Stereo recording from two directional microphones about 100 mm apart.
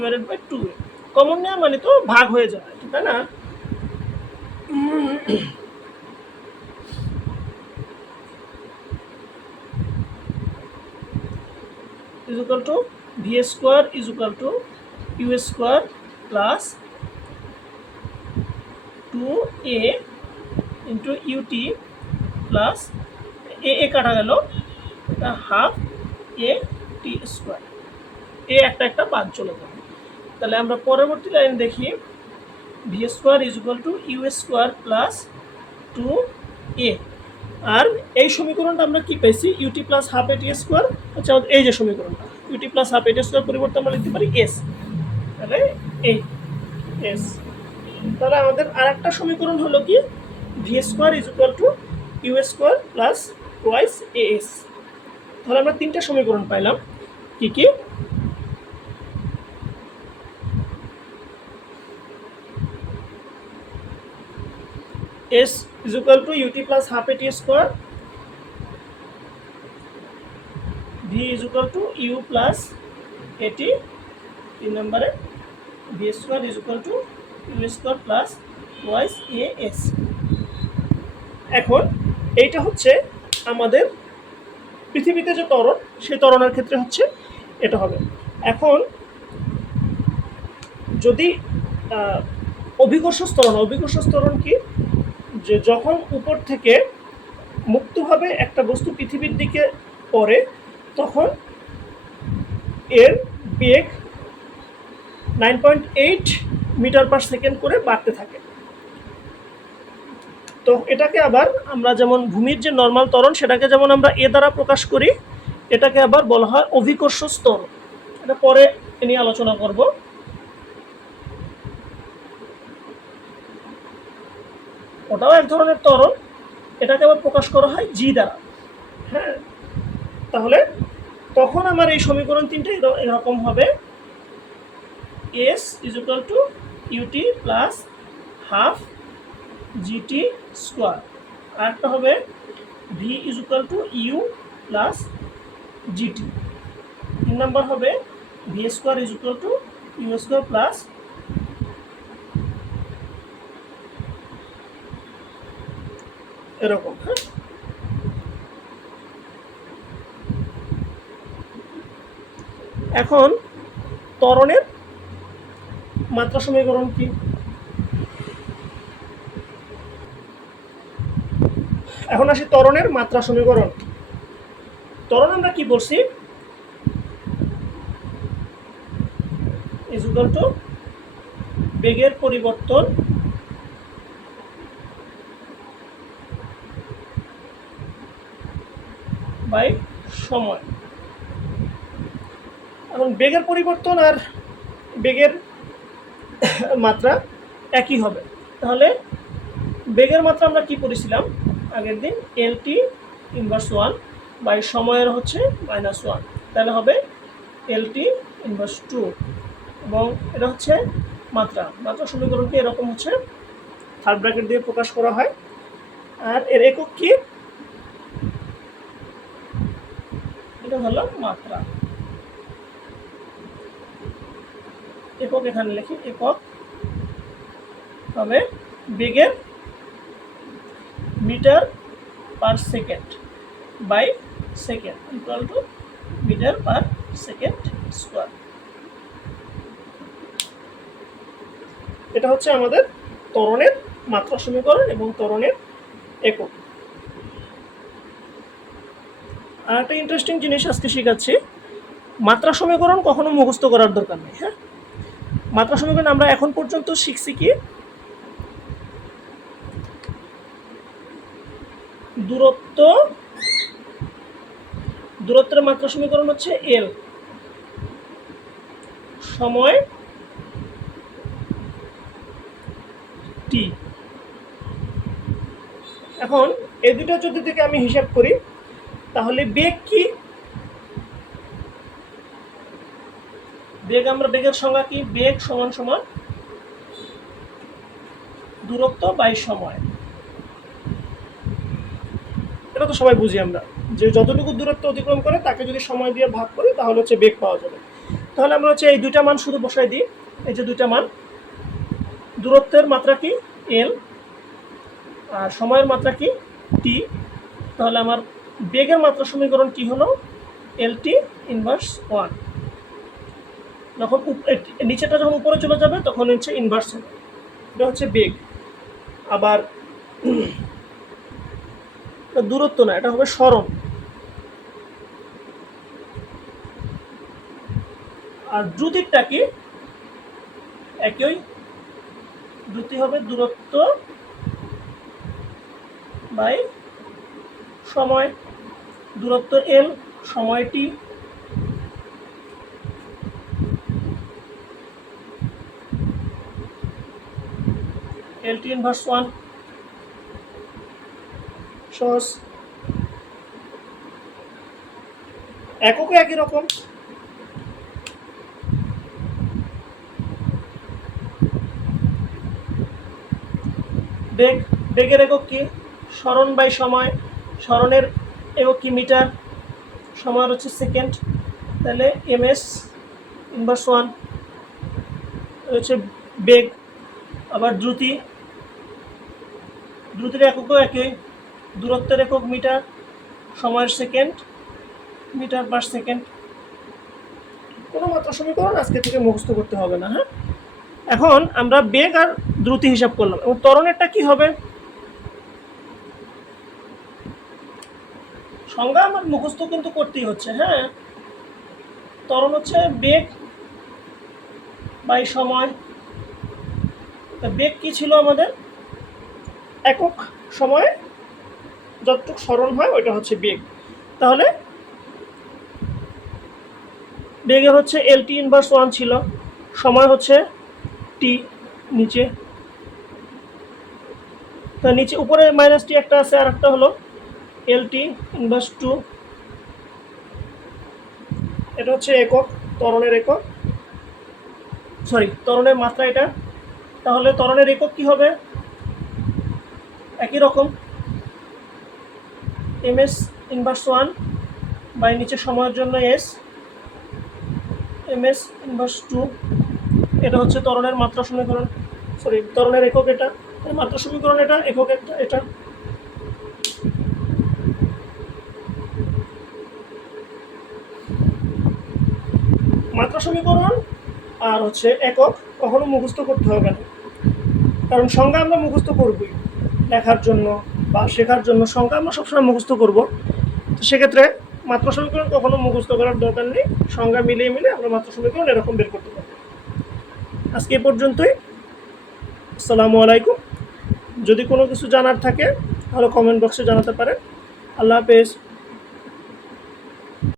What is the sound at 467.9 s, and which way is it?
Speech, 15° left (ahead or behind).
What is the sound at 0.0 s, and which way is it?
A man's voice, 5° right (ahead or behind).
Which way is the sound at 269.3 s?
75° right (ahead or behind).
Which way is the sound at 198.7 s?
40° right (ahead or behind).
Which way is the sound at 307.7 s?
20° right (ahead or behind).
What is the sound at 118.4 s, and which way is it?
A man's voice, 55° right (ahead or behind).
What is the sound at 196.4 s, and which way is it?
A woman's voice, 20° right (ahead or behind).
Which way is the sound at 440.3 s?
25° right (ahead or behind).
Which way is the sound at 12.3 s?
15° right (ahead or behind).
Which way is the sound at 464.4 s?
30° left (ahead or behind).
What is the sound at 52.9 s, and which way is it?
Speech, centre (ahead or behind).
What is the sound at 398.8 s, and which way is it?
A woman's voice, 60° right (ahead or behind).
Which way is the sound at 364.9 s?
40° right (ahead or behind).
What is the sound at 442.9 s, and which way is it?
A woman's voice, 25° right (ahead or behind).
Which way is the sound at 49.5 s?
50° left (ahead or behind).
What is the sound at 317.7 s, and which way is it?
Speech, 5° right (ahead or behind).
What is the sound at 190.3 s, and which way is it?
Speech, 60° right (ahead or behind).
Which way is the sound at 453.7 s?
65° left (ahead or behind).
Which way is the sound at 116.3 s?
60° left (ahead or behind).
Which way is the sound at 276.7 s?
25° left (ahead or behind).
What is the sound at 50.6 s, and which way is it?
A man's voice, 30° left (ahead or behind).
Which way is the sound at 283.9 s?
40° right (ahead or behind).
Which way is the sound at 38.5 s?
50° left (ahead or behind).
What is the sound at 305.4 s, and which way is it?
Speech, 25° right (ahead or behind).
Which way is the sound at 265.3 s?
60° right (ahead or behind).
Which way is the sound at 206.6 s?
30° right (ahead or behind).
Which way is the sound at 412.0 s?
10° left (ahead or behind).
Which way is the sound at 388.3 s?
45° left (ahead or behind).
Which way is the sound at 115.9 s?
40° left (ahead or behind).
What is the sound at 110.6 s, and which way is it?
Speech, 5° left (ahead or behind).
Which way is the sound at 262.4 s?
75° right (ahead or behind).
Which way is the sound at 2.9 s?
20° right (ahead or behind).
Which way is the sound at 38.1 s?
25° left (ahead or behind).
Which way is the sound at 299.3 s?
35° right (ahead or behind).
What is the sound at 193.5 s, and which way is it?
Speech, 35° left (ahead or behind).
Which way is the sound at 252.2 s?
Centre (ahead or behind).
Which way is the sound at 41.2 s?
10° left (ahead or behind).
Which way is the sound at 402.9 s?
40° right (ahead or behind).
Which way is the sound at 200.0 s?
35° right (ahead or behind).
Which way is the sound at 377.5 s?
20° right (ahead or behind).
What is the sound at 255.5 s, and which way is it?
Speech, 25° right (ahead or behind).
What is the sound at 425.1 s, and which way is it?
Speech, 35° left (ahead or behind).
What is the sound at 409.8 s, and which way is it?
Speech, 5° left (ahead or behind).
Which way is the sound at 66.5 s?
30° right (ahead or behind).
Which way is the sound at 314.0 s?
15° right (ahead or behind).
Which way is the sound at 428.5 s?
55° left (ahead or behind).